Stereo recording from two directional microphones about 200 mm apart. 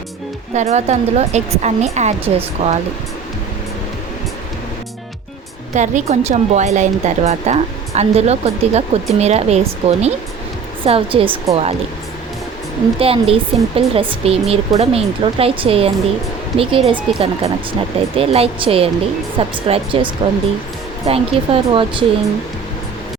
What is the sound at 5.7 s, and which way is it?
Speech, 35° right (ahead or behind).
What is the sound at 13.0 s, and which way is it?
Speech, 30° right (ahead or behind).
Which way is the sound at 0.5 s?
35° right (ahead or behind).